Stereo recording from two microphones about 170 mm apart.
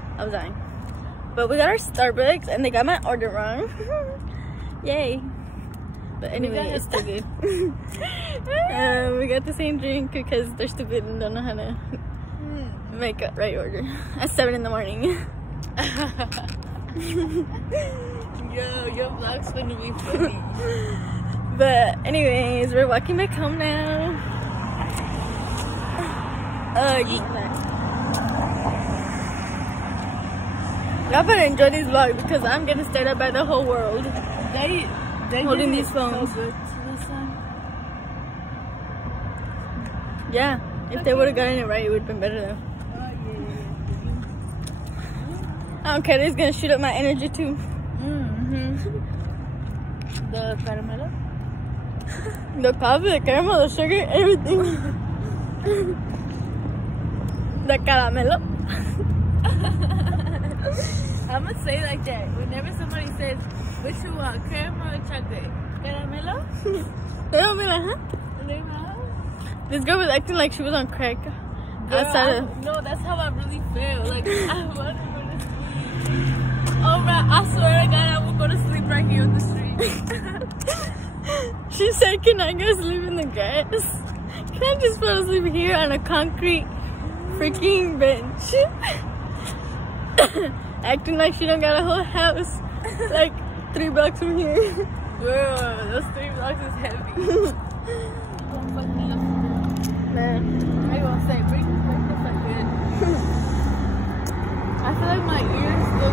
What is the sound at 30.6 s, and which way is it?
Speech, 15° right (ahead or behind).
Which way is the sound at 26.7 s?
10° right (ahead or behind).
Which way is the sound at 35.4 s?
40° right (ahead or behind).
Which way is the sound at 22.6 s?
10° right (ahead or behind).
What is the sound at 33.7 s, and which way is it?
Speech, 10° right (ahead or behind).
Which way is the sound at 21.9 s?
40° right (ahead or behind).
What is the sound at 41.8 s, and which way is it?
Speech, 40° right (ahead or behind).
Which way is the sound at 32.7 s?
40° right (ahead or behind).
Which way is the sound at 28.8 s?
15° right (ahead or behind).